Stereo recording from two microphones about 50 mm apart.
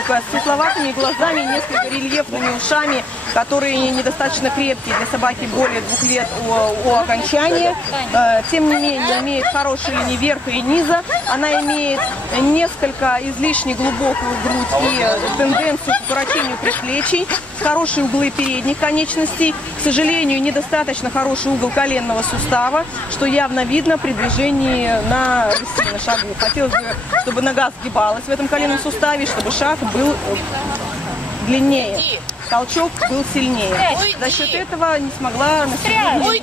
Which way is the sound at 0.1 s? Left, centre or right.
Left.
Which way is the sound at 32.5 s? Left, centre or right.
Left.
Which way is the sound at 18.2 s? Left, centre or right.
Left.